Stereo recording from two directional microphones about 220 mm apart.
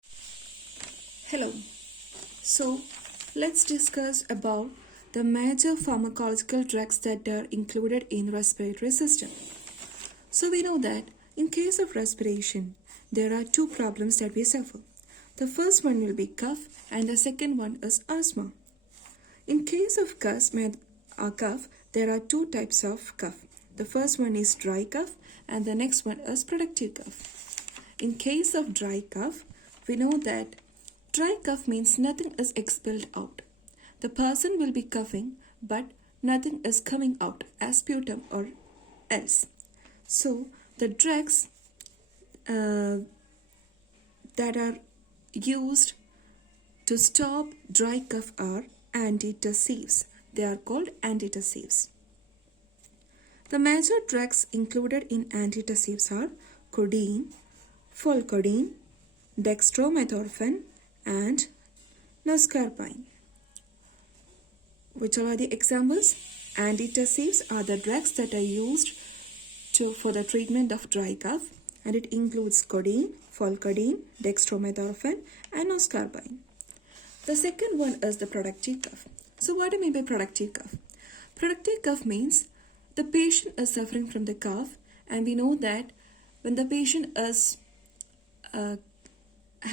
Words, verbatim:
Hello. So, let's discuss about the major pharmacological drugs that are included in respiratory system. So, we know that in case of respiration, there are two problems that we suffer. The first one will be cough and the second one is asthma. In case of cough, uh, cough, there are two types of cough. The first one is dry cough and the next one is productive cough. In case of dry cough, we know that dry cough means nothing is expelled out. The person will be coughing but nothing is coming out as sputum or else. So the drugs uh, that are used to stop dry cough are antitussives. They are called antitussives. The major drugs included in antitussives are codeine, folcodine, dextromethorphan, and noscapine. Which are the examples? Antitussives are the drugs that are used to, for the treatment of dry cough, and it includes codeine, folcodine, dextromethorphan, and noscapine. The second one is the productive cough. So what do I mean by productive cough? Productive cough means the patient is suffering from the cough, and we know that when the patient is uh,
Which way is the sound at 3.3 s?
35° right (ahead or behind).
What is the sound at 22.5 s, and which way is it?
Speech, 40° right (ahead or behind).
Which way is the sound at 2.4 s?
35° right (ahead or behind).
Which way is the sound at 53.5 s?
40° right (ahead or behind).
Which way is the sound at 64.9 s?
40° right (ahead or behind).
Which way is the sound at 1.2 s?
35° right (ahead or behind).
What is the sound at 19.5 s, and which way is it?
Speech, 40° right (ahead or behind).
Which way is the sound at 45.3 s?
40° right (ahead or behind).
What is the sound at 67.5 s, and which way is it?
Speech, 40° right (ahead or behind).